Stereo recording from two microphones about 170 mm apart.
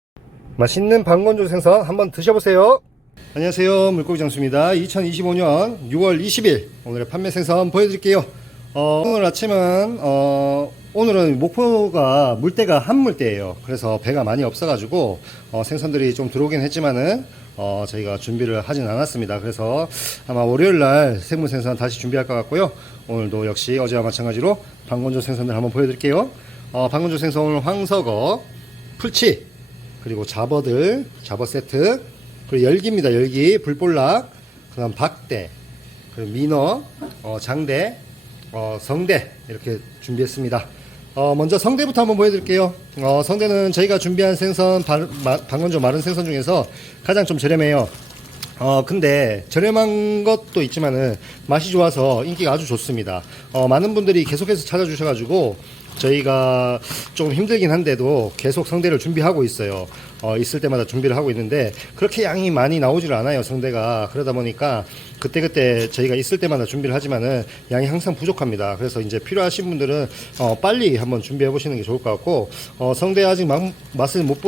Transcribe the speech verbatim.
맛있는 방건조 생선 한번 드셔보세요. 안녕하세요, 물고기 장수입니다. 이천이십오년 유월 이십일 오늘의 판매 생선 보여드릴게요. 어, 오늘 아침은 어, 오늘은 목포가 물때가 한물때예요. 그래서 배가 많이 없어가지고 어, 생선들이 좀 들어오긴 했지만은 어, 저희가 준비를 하진 않았습니다. 그래서 아마 월요일날 생물생선 다시 준비할 것 같고요. 오늘도 역시 어제와 마찬가지로 방건조 생선들 한번 보여드릴게요. 어, 방건조 생선 오늘 황석어, 풀치, 그리고 잡어들, 잡어 세트, 그리고 열기입니다. 열기, 불볼락, 그 다음 박대, 그리고 민어, 어, 장대, 어, 성대 이렇게 준비했습니다. 어, 먼저 성대부터 한번 보여드릴게요. 어, 성대는 저희가 준비한 생선, 바, 마, 방건조 마른 생선 중에서 가장 좀 저렴해요. 어, 근데 저렴한 것도 있지만은 맛이 좋아서 인기가 아주 좋습니다. 어, 많은 분들이 계속해서 찾아주셔가지고 저희가 좀 힘들긴 한데도 계속 성대를 준비하고 있어요. 어, 있을 때마다 준비를 하고 있는데 그렇게 양이 많이 나오질 않아요, 성대가. 그러다 보니까 그때그때 저희가 있을 때마다 준비를 하지만은 양이 항상 부족합니다. 그래서 이제 필요하신 분들은 어, 빨리 한번 준비해 보시는 게 좋을 것 같고, 어, 성대 아직 막, 맛을 못 보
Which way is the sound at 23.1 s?
15° right (ahead or behind).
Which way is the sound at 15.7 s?
15° right (ahead or behind).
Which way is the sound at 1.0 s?
15° right (ahead or behind).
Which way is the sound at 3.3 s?
Centre (ahead or behind).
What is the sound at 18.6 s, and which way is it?
Speech, centre (ahead or behind).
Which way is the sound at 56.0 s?
Centre (ahead or behind).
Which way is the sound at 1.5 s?
Centre (ahead or behind).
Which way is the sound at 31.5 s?
15° right (ahead or behind).